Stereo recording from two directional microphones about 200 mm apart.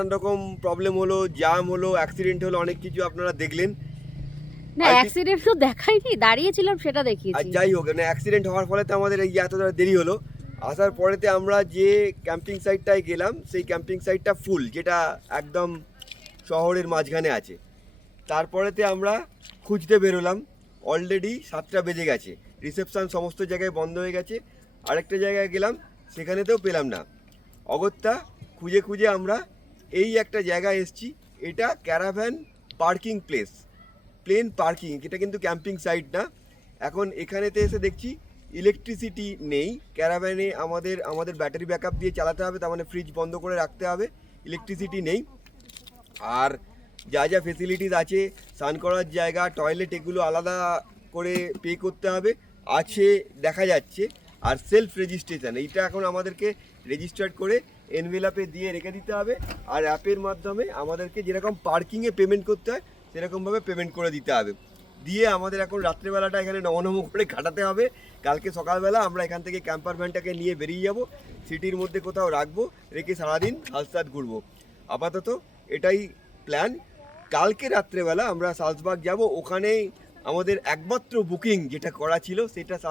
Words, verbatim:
নানান রকম প্রবলেম হলো, জ্যাম হলো, অ্যাক্সিডেন্ট হলো, অনেক কিছু আপনারা দেখলেন। না অ্যাক্সিডেন্ট তো দেখাইনি, দাঁড়িয়েছিলাম সেটা দেখিয়েছি। যাই হোক, মানে অ্যাক্সিডেন্ট হওয়ার ফলে তো আমাদের এই এতটা দেরি হলো। আসার পরেতে আমরা যে ক্যাম্পিং সাইটটায় গেলাম সেই ক্যাম্পিং সাইটটা ফুল, যেটা একদম শহরের মাঝখানে আছে। তারপরেতে আমরা খুঁজতে বেরোলাম, অলরেডি সাতটা বেজে গেছে, রিসেপশন সমস্ত জায়গায় বন্ধ হয়ে গেছে। আরেকটা জায়গায় গেলাম, সেখানেতেও পেলাম না। অগত্যা খুঁজে খুঁজে আমরা এই একটা জায়গায় এসেছি, এটা caravan parking place, plane parking, এটা কিন্তু ক্যাম্পিং সাইট না। এখন এখানেতে এসে দেখছি ইলেকট্রিসিটি নেই। ক্যারাভ্যানে আমাদের আমাদের ব্যাটারি ব্যাকআপ দিয়ে চালাতে হবে, তার মানে ফ্রিজ বন্ধ করে রাখতে হবে, ইলেকট্রিসিটি নেই। আর যা যা ফেসিলিটিস আছে, স্নান করার জায়গা, টয়লেট, এগুলো আলাদা করে পে করতে হবে, আছে দেখা যাচ্ছে। আর সেলফ রেজিস্ট্রেশন, এইটা এখন আমাদেরকে রেজিস্টার্ড করে এনভেলাপে দিয়ে রেখে দিতে হবে। আর অ্যাপের মাধ্যমে আমাদেরকে যেরকম পার্কিংয়ে পেমেন্ট করতে হয় সেরকমভাবে পেমেন্ট করে দিতে হবে। দিয়ে আমাদের এখন রাত্রেবেলাটা এখানে নমনম করে কাটাতে হবে। কালকে সকালবেলা আমরা এখান থেকে ক্যাম্পার ভ্যানটাকে নিয়ে বেরিয়ে যাব, সিটির মধ্যে কোথাও রাখবো, রেখে সারাদিন হালসাদ ঘুরবো। আপাতত এটাই প্ল্যান। কালকে রাত্রেবেলা আমরা সালসবাগ যাব, ওখানেই আমাদের একমাত্র বুকিং যেটা করা ছিল সেটা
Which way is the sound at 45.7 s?
20° left (ahead or behind).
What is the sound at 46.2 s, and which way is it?
A man's voice, centre (ahead or behind).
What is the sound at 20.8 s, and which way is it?
A man's voice, centre (ahead or behind).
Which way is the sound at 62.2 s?
Centre (ahead or behind).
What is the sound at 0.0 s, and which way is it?
A woman's voice, centre (ahead or behind).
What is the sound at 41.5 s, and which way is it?
A man's voice, centre (ahead or behind).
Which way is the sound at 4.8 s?
5° left (ahead or behind).